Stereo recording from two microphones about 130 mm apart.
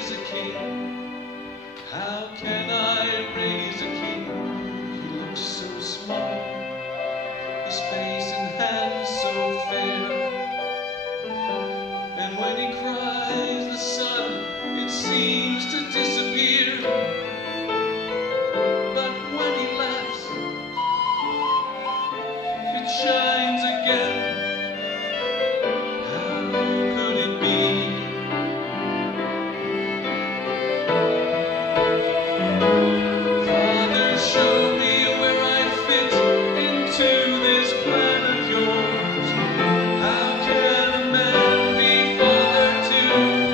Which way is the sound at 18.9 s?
25° left (ahead or behind).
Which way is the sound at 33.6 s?
25° left (ahead or behind).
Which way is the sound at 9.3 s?
Centre (ahead or behind).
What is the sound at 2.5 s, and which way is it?
Music, 25° left (ahead or behind).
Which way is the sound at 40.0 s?
25° left (ahead or behind).